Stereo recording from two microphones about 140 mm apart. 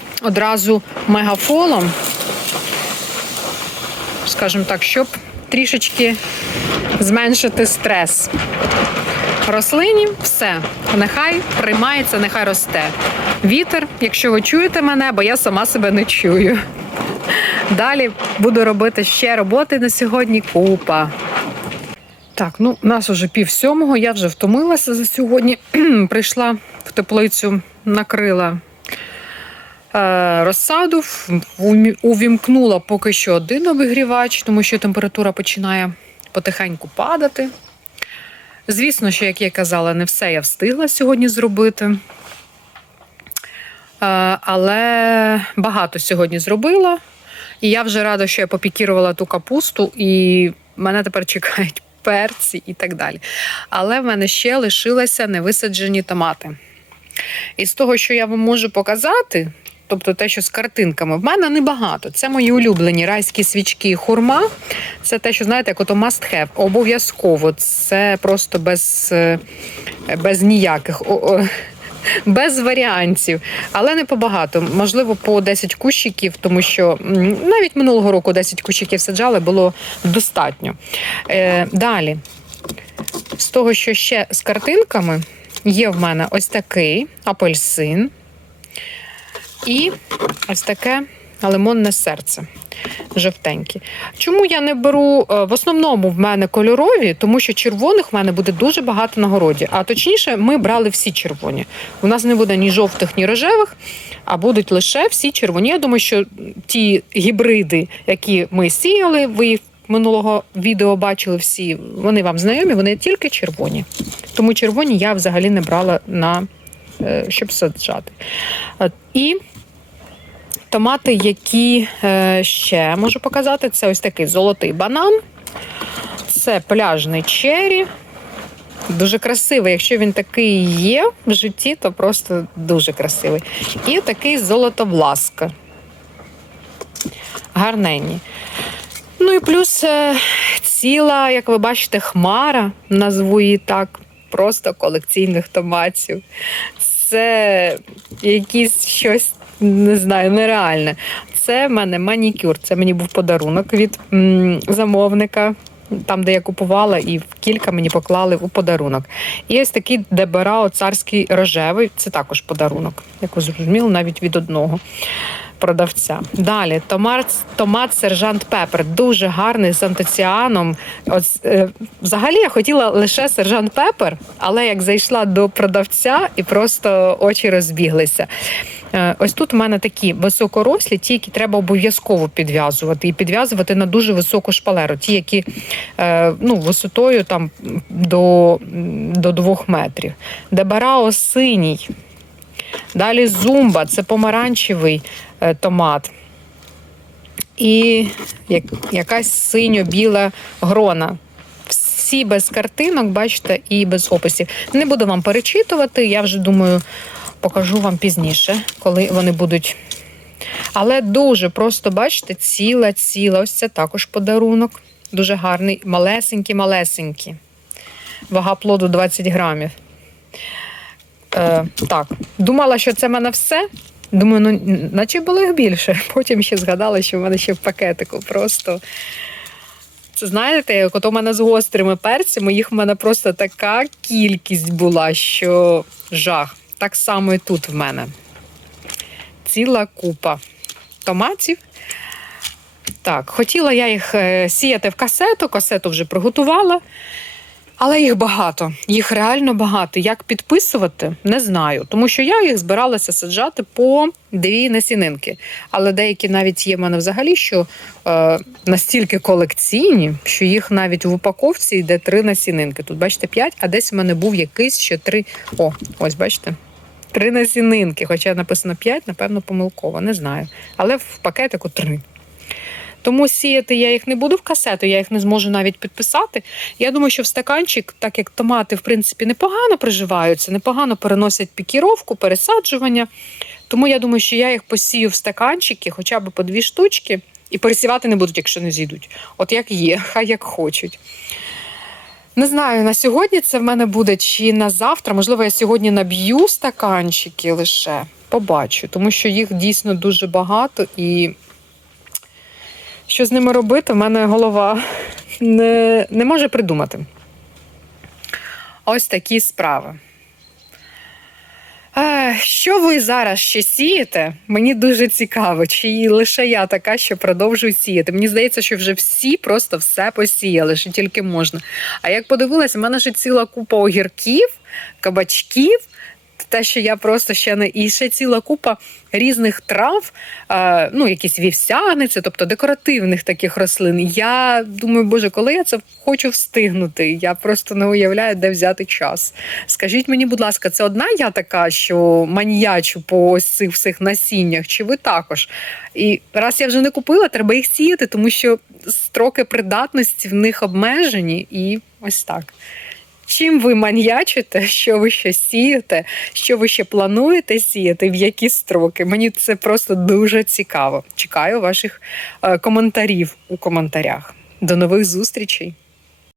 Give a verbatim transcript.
одразу мегафолом, скажімо так, щоб трішечки зменшити стрес. Рослині все, нехай приймається, нехай росте. Вітер, якщо ви чуєте мене, бо я сама себе не чую. Далі буду робити ще роботи на сьогодні купа. Так, ну, у нас вже пів сьомого, я вже втомилася за сьогодні. Прийшла в теплицю, накрила е, розсаду, увімкнула поки що один обігрівач, тому що температура починає потихеньку падати. Звісно, що, як я казала, не все я встигла сьогодні зробити. Е, але багато сьогодні зробила. І я вже рада, що я попікірувала ту капусту, і мене тепер чекають перці і так далі. Але в мене ще лишилися невисаджені томати. І з того, що я вам можу показати, тобто те, що з картинками, в мене небагато. Це мої улюблені райські свічки хурма. Це те, що, знаєте, як ото must have, обов'язково. Це просто без, без ніяких, без варіантів. Але не побагато. Можливо, по десять кущиків, тому що навіть минулого року десять кущиків саджали, було достатньо. Е, далі. З того, що ще з картинками, є в мене ось такий апельсин і ось таке лимонне серце, жовтеньке. Чому я не беру, в основному в мене кольорові, тому що червоних в мене буде дуже багато на городі. А точніше, ми брали всі червоні. У нас не буде ні жовтих, ні рожевих, а будуть лише всі червоні. Я думаю, що ті гібриди, які ми сіяли, ви минулого відео бачили всі, вони вам знайомі, вони тільки червоні. Тому червоні я взагалі не брала, на, щоб саджати. І томати, які ще можу показати, це ось такий золотий банан, це пляжний черрі. Дуже красивий, якщо він такий є в житті, то просто дуже красивий. І такий золотовласка. Гарненні. Ну і плюс ціла, як ви бачите, хмара, назву її так, просто колекційних томатів. Це якісь щось, не знаю, нереальне. Це в мене манікюр, це мені був подарунок від м, замовника, там, де я купувала, і в кілька мені поклали у подарунок. І ось такий Деберао царський рожевий, це також подарунок, як ви зрозуміли, навіть від одного продавця. Далі, томат, томат сержант Пеппер, дуже гарний, з антоціаном. От, е, взагалі я хотіла лише сержант Пеппер, але як зайшла до продавця і просто очі розбіглися. Е, ось тут у мене такі високорослі, ті, які треба обов'язково підв'язувати. І підв'язувати на дуже високу шпалеру. Ті, які е, ну, висотою там, до, до двох метрів. Деберао синій. Далі зумба, це помаранчевий томат. і якась синьо-біла грона. Всі без картинок, бачите, і без описів. Не буду вам перечитувати, я вже думаю, покажу вам пізніше, коли вони будуть. Але дуже просто, бачите, ціла-ціла. Ось це також подарунок. Дуже гарний, малесенький-малесенький. Вага плоду двадцять грамів. Е, так, думала, що це в мене все. Думаю, ну, наче було їх більше. Потім ще згадала, що в мене ще в пакетику просто... Це, знаєте, як от у мене з гострими перцями, їх в мене просто така кількість була, що жах. Так само і тут в мене. Ціла купа томатів. Так, хотіла я їх сіяти в касету, касету вже приготувала, але їх багато, їх реально багато. Як підписувати, не знаю, тому що я їх збиралася саджати по дві насінинки. Але деякі навіть є в мене взагалі, що е, настільки колекційні, що їх навіть в упаковці йде три насінинки. Тут, бачите, п'ять, а десь в мене був якийсь ще три, о, ось, бачите, три насінинки, хоча написано п'ять, напевно, помилково, не знаю. Але в пакетику три. Тому сіяти я їх не буду в касету, я їх не зможу навіть підписати. Я думаю, що в стаканчик, так як томати, в принципі, непогано приживаються, непогано переносять пікіровку, пересаджування. Тому я думаю, що я їх посію в стаканчики, хоча б по дві штучки, і пересівати не будуть, якщо не зійдуть. От як є, хай як хочуть. Не знаю, на сьогодні це в мене буде чи на завтра. Можливо, я сьогодні наб'ю стаканчики лише. Побачу, тому що їх дійсно дуже багато і... Що з ними робити, в мене голова не, не може придумати. Ось такі справи. А, що ви зараз ще сієте? Мені дуже цікаво, чи лише я така, що продовжую сіяти. Мені здається, що вже всі просто все посіяли, що тільки можна. А як подивилася, в мене ж ціла купа огірків, кабачків, те, що я просто ще не... І ще ціла купа різних трав, е, ну, якісь вівсяниці, тобто декоративних таких рослин. Я думаю, боже, коли я це хочу встигнути? Я просто не уявляю, де взяти час. Скажіть мені, будь ласка, це одна я така, що маніячу по ось цих всіх насіннях, чи ви також? І раз я вже не купила, треба їх сіяти, тому що строки придатності в них обмежені, і ось так. Чим ви маньячите, що ви ще сієте, що ви ще плануєте сіяти, в які строки? Мені це просто дуже цікаво. Чекаю ваших коментарів у коментарях. До нових зустрічей!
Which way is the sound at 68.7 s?
5° left (ahead or behind).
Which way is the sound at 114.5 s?
20° left (ahead or behind).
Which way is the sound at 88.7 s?
5° left (ahead or behind).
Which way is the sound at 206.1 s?
10° left (ahead or behind).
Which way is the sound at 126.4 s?
10° left (ahead or behind).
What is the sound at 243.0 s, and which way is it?
Speech, 10° left (ahead or behind).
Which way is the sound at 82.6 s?
30° left (ahead or behind).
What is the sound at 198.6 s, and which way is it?
Speech, 30° left (ahead or behind).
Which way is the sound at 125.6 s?
15° left (ahead or behind).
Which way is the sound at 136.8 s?
30° left (ahead or behind).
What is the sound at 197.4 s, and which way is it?
Speech, 10° left (ahead or behind).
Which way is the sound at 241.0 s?
10° left (ahead or behind).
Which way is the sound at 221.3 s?
5° left (ahead or behind).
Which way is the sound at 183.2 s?
10° left (ahead or behind).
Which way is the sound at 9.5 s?
Centre (ahead or behind).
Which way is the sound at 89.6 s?
10° left (ahead or behind).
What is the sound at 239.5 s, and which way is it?
Speech, 10° left (ahead or behind).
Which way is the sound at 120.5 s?
15° left (ahead or behind).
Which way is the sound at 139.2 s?
10° left (ahead or behind).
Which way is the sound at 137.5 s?
10° left (ahead or behind).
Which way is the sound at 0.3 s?
5° right (ahead or behind).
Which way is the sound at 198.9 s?
5° left (ahead or behind).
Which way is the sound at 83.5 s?
5° left (ahead or behind).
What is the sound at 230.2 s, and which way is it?
Speech, 10° left (ahead or behind).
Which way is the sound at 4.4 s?
5° left (ahead or behind).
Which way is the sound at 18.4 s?
15° right (ahead or behind).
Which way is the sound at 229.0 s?
10° left (ahead or behind).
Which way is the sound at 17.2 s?
10° right (ahead or behind).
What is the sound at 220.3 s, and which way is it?
Whispering, 10° left (ahead or behind).